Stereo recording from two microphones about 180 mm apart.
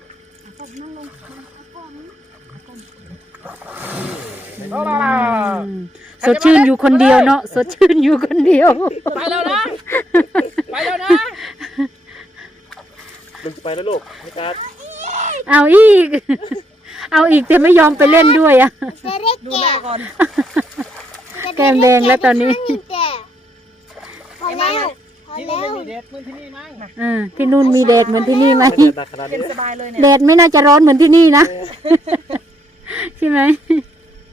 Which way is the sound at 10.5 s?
Centre (ahead or behind).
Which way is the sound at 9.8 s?
10° left (ahead or behind).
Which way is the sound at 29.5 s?
40° right (ahead or behind).